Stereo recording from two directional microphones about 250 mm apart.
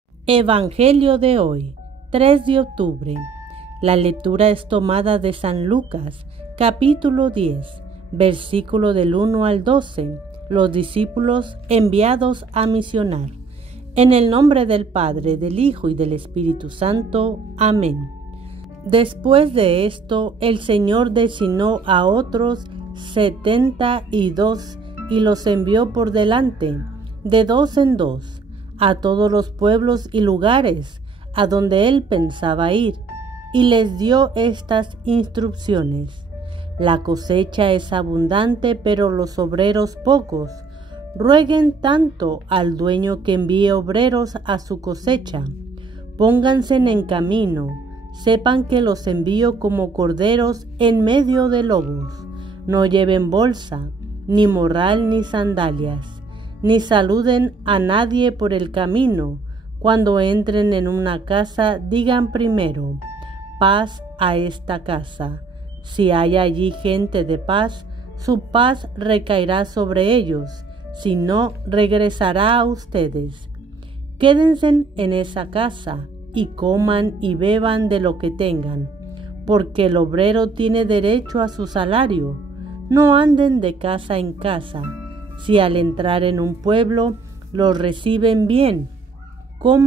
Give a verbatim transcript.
Evangelio de hoy, tres de octubre. La lectura es tomada de San Lucas, capítulo diez, versículo del uno al doce. Los discípulos enviados a misionar. En el nombre del Padre, del Hijo y del Espíritu Santo. Amén. Después de esto, el Señor designó a otros setenta y dos y los envió por delante, de dos en dos, a todos los pueblos y lugares a donde él pensaba ir, y les dio estas instrucciones. La cosecha es abundante, pero los obreros pocos. Rueguen tanto al dueño que envíe obreros a su cosecha. Pónganse en camino, sepan que los envío como corderos en medio de lobos. No lleven bolsa, ni morral ni sandalias, ni saluden a nadie por el camino. Cuando entren en una casa, digan primero, paz a esta casa. Si hay allí gente de paz, su paz recaerá sobre ellos, si no, regresará a ustedes. Quédense en esa casa y coman y beban de lo que tengan, porque el obrero tiene derecho a su salario. No anden de casa en casa. Si al entrar en un pueblo los reciben bien, coman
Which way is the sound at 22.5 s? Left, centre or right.
Centre.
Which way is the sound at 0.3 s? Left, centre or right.
Right.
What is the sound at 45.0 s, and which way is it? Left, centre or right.
Speech, centre.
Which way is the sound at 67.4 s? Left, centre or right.
Centre.